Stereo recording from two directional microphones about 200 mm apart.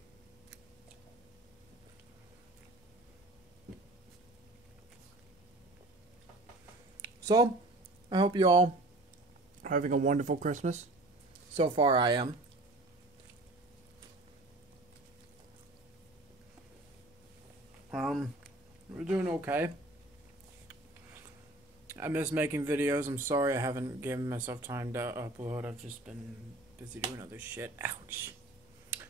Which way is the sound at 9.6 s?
40° right (ahead or behind).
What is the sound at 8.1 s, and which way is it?
Speech, 25° right (ahead or behind).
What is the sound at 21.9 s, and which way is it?
Speech, 10° right (ahead or behind).